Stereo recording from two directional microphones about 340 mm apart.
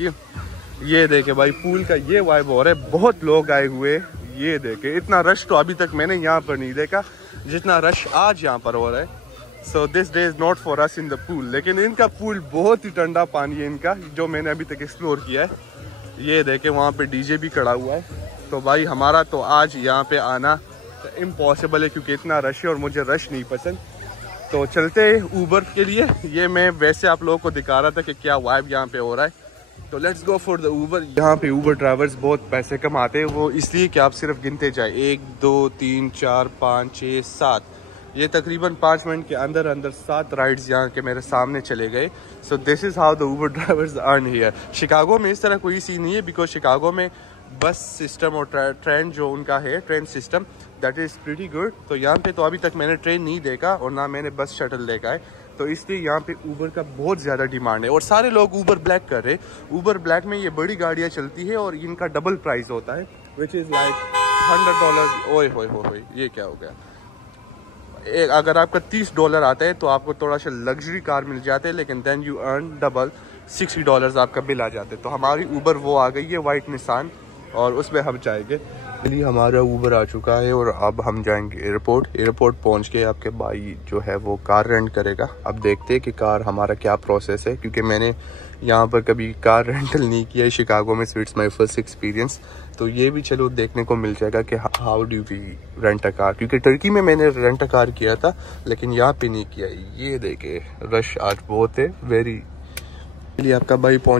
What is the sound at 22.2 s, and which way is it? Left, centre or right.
Speech, centre.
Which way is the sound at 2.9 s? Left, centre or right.
Centre.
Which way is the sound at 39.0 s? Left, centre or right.
Centre.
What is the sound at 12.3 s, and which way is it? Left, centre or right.
Speech, centre.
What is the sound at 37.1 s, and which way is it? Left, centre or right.
Speech, centre.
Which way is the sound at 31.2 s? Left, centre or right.
Centre.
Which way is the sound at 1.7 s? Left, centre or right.
Left.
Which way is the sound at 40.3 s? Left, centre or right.
Centre.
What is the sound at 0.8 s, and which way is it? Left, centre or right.
Speech, centre.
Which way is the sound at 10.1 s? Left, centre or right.
Centre.